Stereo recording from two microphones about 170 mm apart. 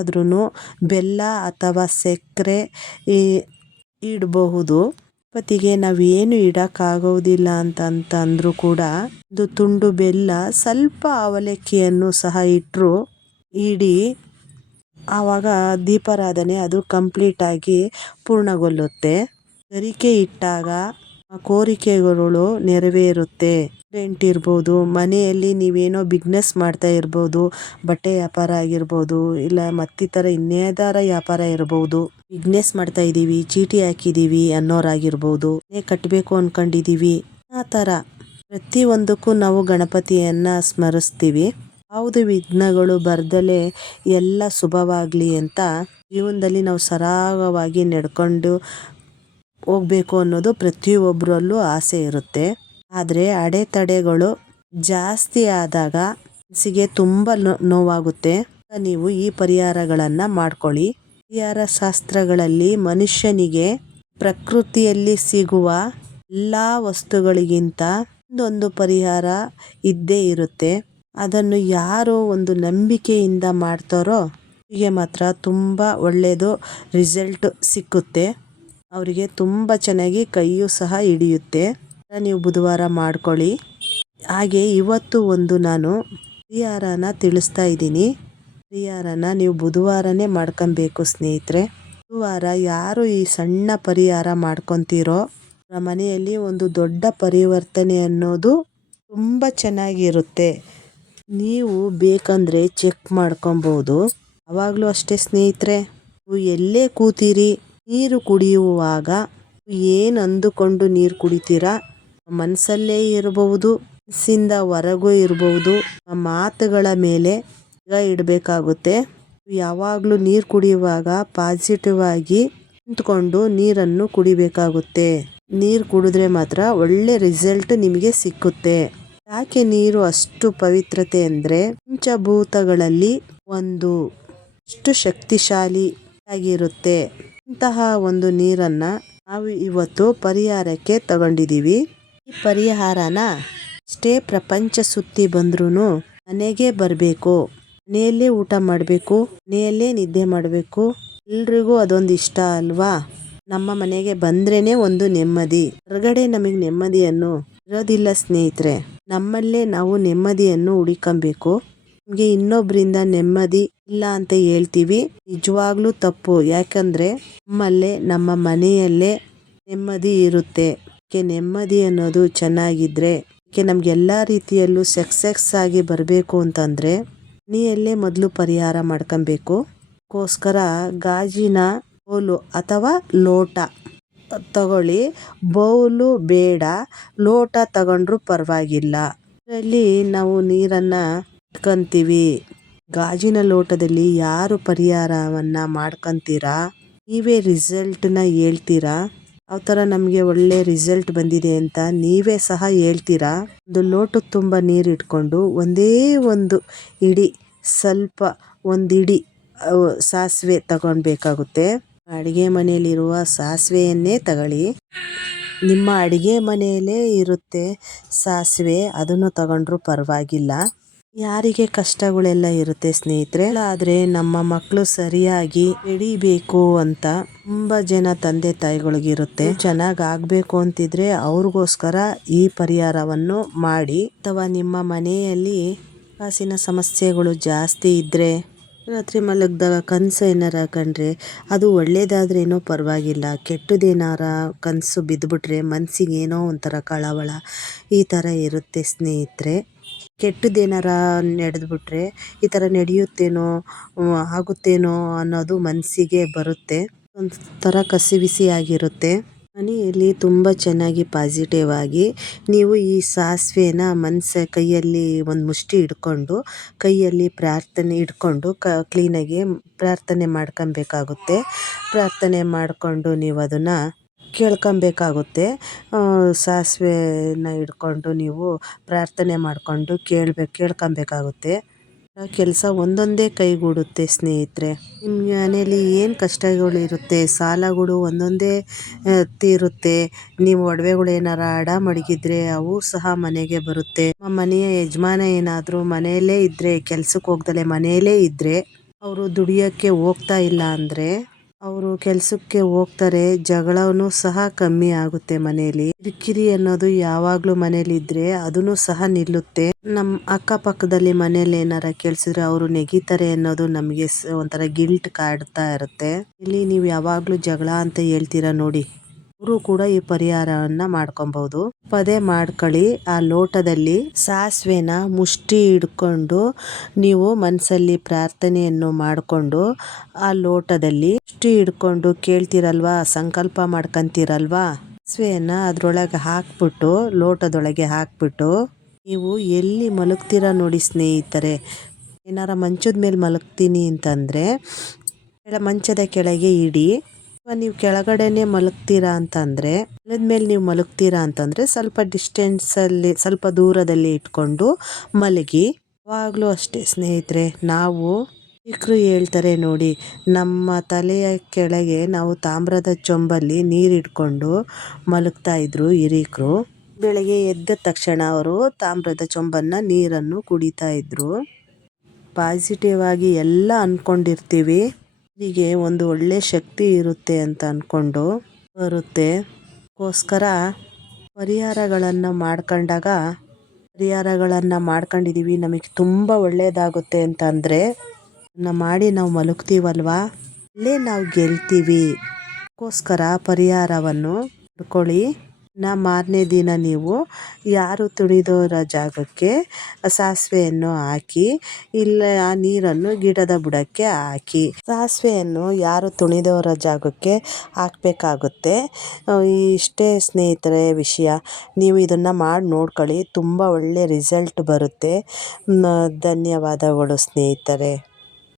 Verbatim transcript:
ಆದ್ರೂ ಬೆಲ್ಲ ಅಥವಾ ಸಕ್ಕರೆ ಇಡಬಹುದು. ಗಣಪತಿಗೆ ನಾವೇನು ಇಡೋಕ್ಕಾಗೋದಿಲ್ಲ ಅಂತಂತಂದ್ರೂ ಕೂಡ ಒಂದು ತುಂಡು ಬೆಲ್ಲ, ಸ್ವಲ್ಪ ಅವಲಕ್ಕಿಯನ್ನು ಸಹ ಇಟ್ಟರು ಇಡಿ, ಆವಾಗ ದೀಪಾರಾಧನೆ ಅದು ಕಂಪ್ಲೀಟಾಗಿ ಪೂರ್ಣಗೊಳ್ಳುತ್ತೆ. ಗರಿಕೆ ಇಟ್ಟಾಗ ಕೋರಿಕೆಗಳು ನೆರವೇರುತ್ತೆ. ರೆಂಟ್ ಇರ್ಬೋದು, ಮನೆಯಲ್ಲಿ ನೀವೇನೋ ಬಿಸ್ನೆಸ್ ಮಾಡ್ತಾ ಇರ್ಬೋದು, ಬಟ್ಟೆ ವ್ಯಾಪಾರ ಆಗಿರ್ಬೋದು, ಇಲ್ಲ ಮತ್ತಿತರ ಇನ್ನೇದಾರ ವ್ಯಾಪಾರ ಇರ್ಬೋದು, ಬಿಸ್ನೆಸ್ ಮಾಡ್ತಾ ಇದ್ದೀವಿ, ಚೀಟಿ ಹಾಕಿದ್ದೀವಿ ಅನ್ನೋರಾಗಿರ್ಬೋದು, ಮನೆ ಕಟ್ಟಬೇಕು ಅಂದ್ಕೊಂಡಿದ್ದೀವಿ, ಆ ಥರ ಪ್ರತಿಯೊಂದಕ್ಕೂ ನಾವು ಗಣಪತಿಯನ್ನು ಸ್ಮರಿಸ್ತೀವಿ. ಯಾವುದು ವಿಘ್ನಗಳು ಬರ್ದಲೇ ಎಲ್ಲ ಶುಭವಾಗಲಿ ಅಂತ ಜೀವನದಲ್ಲಿ ನಾವು ಸರಾಗವಾಗಿ ನಡ್ಕೊಂಡು ಹೋಗಬೇಕು ಅನ್ನೋದು ಪ್ರತಿಯೊಬ್ಬರಲ್ಲೂ ಆಸೆ ಇರುತ್ತೆ. ಆದರೆ ಅಡೆತಡೆಗಳು ಜಾಸ್ತಿ ಆದಾಗ ಮನಸ್ಸಿಗೆ ತುಂಬ ನೋವಾಗುತ್ತೆ. ನೀವು ಈ ಪರಿಹಾರಗಳನ್ನು ಮಾಡ್ಕೊಳ್ಳಿ. ಪರಿಹಾರ ಶಾಸ್ತ್ರಗಳಲ್ಲಿ ಮನುಷ್ಯನಿಗೆ ಪ್ರಕೃತಿಯಲ್ಲಿ ಸಿಗುವ ಎಲ್ಲ ವಸ್ತುಗಳಿಗಿಂತ ಒಂದೊಂದು ಪರಿಹಾರ ಇದ್ದೇ ಇರುತ್ತೆ. ಅದನ್ನು ಯಾರು ಒಂದು ನಂಬಿಕೆಯಿಂದ ಮಾಡ್ತಾರೋ ಅವರಿಗೆ ಮಾತ್ರ ತುಂಬ ಒಳ್ಳೆಯದು ರಿಸಲ್ಟ್ ಸಿಕ್ಕುತ್ತೆ. ಅವರಿಗೆ ತುಂಬ ಚೆನ್ನಾಗಿ ಕೈಯೂ ಸಹ ಹಿಡಿಯುತ್ತೆ. ನೀವು ಬುಧವಾರ ಮಾಡ್ಕೊಳ್ಳಿ. ಹಾಗೆ ಇವತ್ತು ಒಂದು ನಾನು ಪರಿಹಾರನ ತಿಳಿಸ್ತಾ ಇದ್ದೀನಿ. ಪರಿಹಾರನ ನೀವು ಬುಧವಾರನೇ ಮಾಡ್ಕೊಬೇಕು ಸ್ನೇಹಿತರೆ. ಬುಧವಾರ ಯಾರು ಈ ಸಣ್ಣ ಪರಿಹಾರ ಮಾಡ್ಕೊತೀರೋ ಅವರ ಮನೆಯಲ್ಲಿ ಒಂದು ದೊಡ್ಡ ಪರಿವರ್ತನೆ ಅನ್ನೋದು ತುಂಬ ಚೆನ್ನಾಗಿರುತ್ತೆ. ನೀವು ಬೇಕಂದರೆ ಚೆಕ್ ಮಾಡ್ಕೊಬೋದು. ಯಾವಾಗಲೂ ಅಷ್ಟೇ ಸ್ನೇಹಿತರೆ, ನೀವು ಎಲ್ಲೇ ಕೂತೀರಿ, ನೀರು ಕುಡಿಯುವಾಗ ಏನು ಅಂದುಕೊಂಡು ನೀರು ಕುಡಿತೀರಾ, ಮನಸ್ಸಲ್ಲೇ ಇರಬಹುದು, ಮನಸ್ಸಿಂದ ಹೊರಗೂ ಇರಬಹುದು, ಮಾತುಗಳ ಮೇಲೆ ನಿಗಾ ಇಡಬೇಕಾಗುತ್ತೆ. ಯಾವಾಗಲೂ ನೀರು ಕುಡಿಯುವಾಗ ಪಾಸಿಟಿವ್ ಆಗಿ ನಿಂತ್ಕೊಂಡು ನೀರನ್ನು ಕುಡಿಬೇಕಾಗುತ್ತೆ. ನೀರು ಕುಡಿದ್ರೆ ಮಾತ್ರ ಒಳ್ಳೆ ರಿಸಲ್ಟ್ ನಿಮಗೆ ಸಿಕ್ಕುತ್ತೆ. ಯಾಕೆ ನೀರು ಅಷ್ಟು ಪವಿತ್ರತೆ ಅಂದರೆ ಪಂಚಭೂತಗಳಲ್ಲಿ ಒಂದು ಅಷ್ಟು ಶಕ್ತಿಶಾಲಿ ಆಗಿರುತ್ತೆ. ಇಂತಹ ಒಂದು ನೀರನ್ನು ನಾವು ಇವತ್ತು ಪರಿಹಾರಕ್ಕೆ ತಗೊಂಡಿದ್ದೀವಿ. ಈ ಪರಿಹಾರನ ಅಷ್ಟೇ ಪ್ರಪಂಚ ಸುತ್ತಿ ಬಂದ್ರೂ ಮನೆಗೆ ಬರಬೇಕು, ಮನೆಯಲ್ಲೇ ಊಟ ಮಾಡಬೇಕು, ಮನೆಯಲ್ಲೇ ನಿದ್ದೆ ಮಾಡಬೇಕು. ಎಲ್ರಿಗೂ ಅದೊಂದು ಇಷ್ಟ ಅಲ್ವಾ? ನಮ್ಮ ಮನೆಗೆ ಬಂದ್ರೇನೆ ಒಂದು ನೆಮ್ಮದಿ. ಹೊರಗಡೆ ನಮಗೆ ನೆಮ್ಮದಿಯನ್ನು ಇರೋದಿಲ್ಲ ಸ್ನೇಹಿತರೆ. ನಮ್ಮಲ್ಲೇ ನಾವು ನೆಮ್ಮದಿಯನ್ನು ಹುಡುಕಬೇಕು. ನಮಗೆ ಇನ್ನೊಬ್ಬರಿಂದ ನೆಮ್ಮದಿ ಇಲ್ಲ ಅಂತ ಹೇಳ್ತೀವಿ, ನಿಜವಾಗ್ಲೂ ತಪ್ಪು. ಯಾಕಂದರೆ ನಮ್ಮಲ್ಲೇ ನಮ್ಮ ಮನೆಯಲ್ಲೇ ನೆಮ್ಮದಿ ಇರುತ್ತೆ. ನೆಮ್ಮದಿ ಅನ್ನೋದು ಚೆನ್ನಾಗಿದ್ರೆ ನಮಗೆಲ್ಲ ರೀತಿಯಲ್ಲೂ ಸಕ್ಸಸ್ ಆಗಿ ಬರಬೇಕು ಅಂತಂದರೆ ಮನೆಯಲ್ಲೇ ಮೊದಲು ಪರಿಹಾರ ಮಾಡ್ಕೊಬೇಕು. ಅದಕ್ಕೋಸ್ಕರ ಗಾಜಿನ ಬೌಲು ಅಥವಾ ಲೋಟ ತಗೊಳ್ಳಿ. ಬೌಲು ಬೇಡ, ಲೋಟ ತಗೊಂಡ್ರೂ ಪರವಾಗಿಲ್ಲ. ಇದರಲ್ಲಿ ನಾವು ನೀರನ್ನು ಇಟ್ಕೊಂತೀವಿ. ಗಾಜಿನ ಲೋಟದಲ್ಲಿ ಯಾರು ಪರಿಹಾರವನ್ನು ಮಾಡ್ಕೊತೀರಾ ನೀವೇ ರಿಸಲ್ಟನ್ನ ಹೇಳ್ತೀರಾ. ಯಾವ ಥರ ನಮಗೆ ಒಳ್ಳೆ ರಿಸಲ್ಟ್ ಬಂದಿದೆ ಅಂತ ನೀವೇ ಸಹ ಹೇಳ್ತೀರಾ. ಒಂದು ಲೋಟದ ತುಂಬ ನೀರು ಇಟ್ಕೊಂಡು ಒಂದೇ ಒಂದು ಇಡಿ ಸ್ವಲ್ಪ ಒಂದು ಇಡಿ ಸಾಸಿವೆ ತಗೊಳ್ಬೇಕಾಗುತ್ತೆ. ಅಡುಗೆ ಮನೆಯಲ್ಲಿರುವ ಸಾಸಿವೆಯನ್ನೇ ತಗೊಳ್ಳಿ. ನಿಮ್ಮ ಅಡುಗೆ ಮನೆಯಲ್ಲೇ ಇರುತ್ತೆ ಸಾಸಿವೆ, ಅದನ್ನು ತಗೊಂಡ್ರೂ ಪರವಾಗಿಲ್ಲ. ಯಾರಿಗೆ ಕಷ್ಟಗಳೆಲ್ಲ ಇರುತ್ತೆ ಸ್ನೇಹಿತರೆ, ಆದರೆ ನಮ್ಮ ಮಕ್ಕಳು ಸರಿಯಾಗಿ ಬೆಳಿಬೇಕು ಅಂತ ತುಂಬ ಜನ ತಂದೆ ತಾಯಿಗಳಿಗಿರುತ್ತೆ. ಚೆನ್ನಾಗಿ ಆಗಬೇಕು ಅಂತಿದ್ರೆ ಅವ್ರಿಗೋಸ್ಕರ ಈ ಪರಿಹಾರವನ್ನು ಮಾಡಿ. ಅಥವಾ ನಿಮ್ಮ ಮನೆಯಲ್ಲಿ ಕಾಸಿನ ಸಮಸ್ಯೆಗಳು ಜಾಸ್ತಿ ಇದ್ದರೆ, ರಾತ್ರಿ ಮಲಗಿದಾಗ ಕನಸು ಏನಾರ ಕಂಡ್ರೆ ಅದು ಒಳ್ಳೇದಾದ್ರೇನೋ ಪರವಾಗಿಲ್ಲ, ಕೆಟ್ಟದೇನಾರ ಕನಸು ಬಿದ್ದುಬಿಟ್ರೆ ಮನಸ್ಸಿಗೆ ಏನೋ ಒಂಥರ ಕಳವಳ ಈ ಥರ ಇರುತ್ತೆ ಸ್ನೇಹಿತರೆ. ಕೆಟ್ಟದೇನಾರ ನಡೆದ್ಬಿಟ್ರೆ ಈ ಥರ ನಡೆಯುತ್ತೇನೋ ಆಗುತ್ತೇನೋ ಅನ್ನೋದು ಮನಸ್ಸಿಗೆ ಬರುತ್ತೆ. ಒಂಥರ ಕಸಿವಿಸಿಯಾಗಿರುತ್ತೆ. ಮನೆಯಲ್ಲಿ ತುಂಬ ಚೆನ್ನಾಗಿ ಪಾಸಿಟಿವ್ ಆಗಿ ನೀವು ಈ ಸಾಸಿವೆನ ಮನಸ್ಸು ಕೈಯಲ್ಲಿ ಒಂದು ಮುಷ್ಟಿ ಹಿಡ್ಕೊಂಡು ಕೈಯಲ್ಲಿ ಪ್ರಾರ್ಥನೆ ಇಟ್ಕೊಂಡು ಕ ಕ್ಲೀನಾಗಿ ಪ್ರಾರ್ಥನೆ ಮಾಡ್ಕೊಬೇಕಾಗುತ್ತೆ. ಪ್ರಾರ್ಥನೆ ಮಾಡಿಕೊಂಡು ನೀವು ಅದನ್ನು ಕೇಳ್ಕೊಬೇಕಾಗುತ್ತೆ. ಸಾಸಿವೆನ ಹಿಡ್ಕೊಂಡು ನೀವು ಪ್ರಾರ್ಥನೆ ಮಾಡಿಕೊಂಡು ಕೇಳ್ಬೇಕು ಕೇಳ್ಕೊಬೇಕಾಗುತ್ತೆ. ಕೆಲಸ ಒಂದೊಂದೇ ಕೈಗೂಡುತ್ತೆ ಸ್ನೇಹಿತರೆ. ನಿಮ್ಮ ಮನೇಲಿ ಏನು ಕಷ್ಟಗಳಿರುತ್ತೆ, ಸಾಲಗಳು ಒಂದೊಂದೇ ತೀರುತ್ತೆ. ನೀವು ಒಡವೆಗಳು ಏನಾರ ಅಡ ಮಡಗಿದ್ರೆ ಅವು ಸಹ ಮನೆಗೆ ಬರುತ್ತೆ. ಮನೆಯ ಯಜಮಾನ ಏನಾದರೂ ಮನೆಯಲ್ಲೇ ಇದ್ದರೆ, ಕೆಲ್ಸಕ್ಕೆ ಹೋಗ್ದಲೆ ಮನೆಯಲ್ಲೇ ಇದ್ದರೆ, ಅವರು ದುಡಿಯೋಕ್ಕೆ ಹೋಗ್ತಾ ಇಲ್ಲ ಅಂದರೆ ಅವರು ಕೆಲಸಕ್ಕೆ ಹೋಗ್ತಾರೆ, ಜಗಳವೂ ಸಹ ಕಮ್ಮಿ ಆಗುತ್ತೆ. ಮನೆಯಲ್ಲಿ ಕಿರಿಕಿರಿ ಅನ್ನೋದು ಯಾವಾಗಲೂ ಮನೇಲಿ ಇದ್ದರೆ ಅದೂ ಸಹ ನಿಲ್ಲುತ್ತೆ. ನಮ್ಮ ಅಕ್ಕಪಕ್ಕದಲ್ಲಿ ಮನೇಲಿ ಏನಾರ ಕೇಳಿಸಿದ್ರೆ ಅವರು ನೆಗಿತಾರೆ ಅನ್ನೋದು ನಮಗೆ ಒಂಥರ ಗಿಲ್ಟ್ ಕಾಡ್ತಾ ಇರುತ್ತೆ. ಇಲ್ಲಿ ನೀವು ಯಾವಾಗಲೂ ಜಗಳ ಅಂತ ಹೇಳ್ತೀರಾ ನೋಡಿ, ಅವರು ಕೂಡ ಈ ಪರಿಹಾರವನ್ನ ಮಾಡ್ಕೊಬಹುದು. ಪದೇ ಮಾಡ್ಕೊಳ್ಳಿ. ಆ ಲೋಟದಲ್ಲಿ ಸಾಸಿವೆನ ಮುಷ್ಟಿ ಹಿಡ್ಕೊಂಡು ನೀವು ಮನಸ್ಸಲ್ಲಿ ಪ್ರಾರ್ಥನೆಯನ್ನು ಮಾಡಿಕೊಂಡು ಆ ಲೋಟದಲ್ಲಿ ಮುಷ್ಟಿ ಹಿಡ್ಕೊಂಡು ಕೇಳ್ತೀರಲ್ವಾ, ಸಂಕಲ್ಪ ಮಾಡ್ಕೊಂತೀರಲ್ವಾ, ಸಾಸಿವೆನ ಅದ್ರೊಳಗೆ ಹಾಕ್ಬಿಟ್ಟು ಲೋಟದೊಳಗೆ ಹಾಕ್ಬಿಟ್ಟು ನೀವು ಎಲ್ಲಿ ಮಲಗ್ತೀರಾ ನೋಡಿ ಸ್ನೇಹಿತರೆ, ಏನಾರ ಮಂಚದ ಮೇಲೆ ಮಲಗ್ತೀನಿ ಅಂತಂದರೆ ಕೆಳ ಮಂಚದ ಕೆಳಗೆ ಇಡಿ. ನೀವು ಕೆಳಗಡೆನೆ ಮಲಗ್ತೀರಾ ಅಂತಂದರೆ, ನೆಲದ ಮೇಲೆ ನೀವು ಮಲಗ್ತೀರಾ ಅಂತಂದರೆ ಸ್ವಲ್ಪ ಡಿಸ್ಟೆನ್ಸಲ್ಲಿ ಸ್ವಲ್ಪ ದೂರದಲ್ಲಿ ಇಟ್ಕೊಂಡು ಮಲಗಿ. ಯಾವಾಗಲೂ ಅಷ್ಟೇ ಸ್ನೇಹಿತರೆ, ನಾವು ಹಿರಿಕರು ಹೇಳ್ತಾರೆ ನೋಡಿ, ನಮ್ಮ ತಲೆಯ ಕೆಳಗೆ ನಾವು ತಾಮ್ರದ ಚೊಂಬಲ್ಲಿ ನೀರಿಟ್ಕೊಂಡು ಮಲಗ್ತಾ ಇದ್ರು ಹಿರಿಕರು. ಬೆಳಗ್ಗೆ ಎದ್ದ ತಕ್ಷಣ ಅವರು ತಾಮ್ರದ ಚೊಂಬನ್ನು ನೀರನ್ನು ಕುಡಿತಾ ಇದ್ರು. ಪಾಸಿಟಿವ್ ಆಗಿ ಎಲ್ಲ ಅಂದ್ಕೊಂಡಿರ್ತೀವಿ, ಹೀಗೆ ಒಂದು ಒಳ್ಳೆ ಶಕ್ತಿ ಇರುತ್ತೆ ಅಂತ ಅಂದ್ಕೊಂಡು ಬರುತ್ತೆ. ಅದಕ್ಕೋಸ್ಕರ ಪರಿಹಾರಗಳನ್ನು ಮಾಡ್ಕೊಂಡಾಗ ಪರಿಹಾರಗಳನ್ನು ಮಾಡ್ಕೊಂಡಿದ್ದೀವಿ, ನಮಗೆ ತುಂಬ ಒಳ್ಳೆಯದಾಗುತ್ತೆ ಅಂತ ಅಂದರೆ ಅದನ್ನು ಮಾಡಿ ನಾವು ಮಲಗ್ತೀವಲ್ವಾ, ಅಲ್ಲೇ ನಾವು ಗೆಲ್ತೀವಿ. ಅದಕ್ಕೋಸ್ಕರ ಪರಿಹಾರವನ್ನು ಮಾಡ್ಕೊಳ್ಳಿ. ನಾ ಮಾರನೇ ದಿನ ನೀವು ಯಾರು ತುಳಿದೋರ ಜಾಗಕ್ಕೆ ಸಾಸಿವೆಯನ್ನು ಹಾಕಿ, ಇಲ್ಲ ಆ ನೀರನ್ನು ಗಿಡದ ಬುಡಕ್ಕೆ ಹಾಕಿ. ಸಾಸಿವೆಯನ್ನು ಯಾರು ತುಳಿದೋರ ಜಾಗಕ್ಕೆ ಹಾಕಬೇಕಾಗುತ್ತೆ. ಇಷ್ಟೇ ಸ್ನೇಹಿತರೆ ವಿಷಯ. ನೀವು ಇದನ್ನು ಮಾಡಿ ನೋಡ್ಕೊಳ್ಳಿ, ತುಂಬ ಒಳ್ಳೆ ರಿಸಲ್ಟ್ ಬರುತ್ತೆ. ಧನ್ಯವಾದಗಳು ಸ್ನೇಹಿತರೆ.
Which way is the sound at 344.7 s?
20° left (ahead or behind).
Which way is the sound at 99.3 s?
40° left (ahead or behind).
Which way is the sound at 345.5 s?
35° left (ahead or behind).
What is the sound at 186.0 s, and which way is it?
Speech, 25° left (ahead or behind).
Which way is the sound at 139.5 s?
25° left (ahead or behind).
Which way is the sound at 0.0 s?
30° left (ahead or behind).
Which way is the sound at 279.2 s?
25° left (ahead or behind).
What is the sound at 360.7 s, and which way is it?
Speech, 35° left (ahead or behind).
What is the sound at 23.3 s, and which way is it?
Speech, 30° left (ahead or behind).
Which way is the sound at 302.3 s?
20° left (ahead or behind).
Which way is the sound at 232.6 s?
25° left (ahead or behind).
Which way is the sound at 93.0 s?
25° left (ahead or behind).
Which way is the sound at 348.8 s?
35° left (ahead or behind).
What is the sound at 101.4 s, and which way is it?
A woman's voice, 30° left (ahead or behind).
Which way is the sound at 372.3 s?
25° left (ahead or behind).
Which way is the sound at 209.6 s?
25° left (ahead or behind).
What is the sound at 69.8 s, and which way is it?
Speech, 30° left (ahead or behind).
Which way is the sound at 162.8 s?
25° left (ahead or behind).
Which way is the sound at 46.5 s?
30° left (ahead or behind).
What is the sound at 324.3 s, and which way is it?
A woman's voice, 40° left (ahead or behind).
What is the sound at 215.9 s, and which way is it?
Speech, 30° left (ahead or behind).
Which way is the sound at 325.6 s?
35° left (ahead or behind).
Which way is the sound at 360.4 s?
20° left (ahead or behind).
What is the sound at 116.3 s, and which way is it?
Speech, 30° left (ahead or behind).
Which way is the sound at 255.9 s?
15° left (ahead or behind).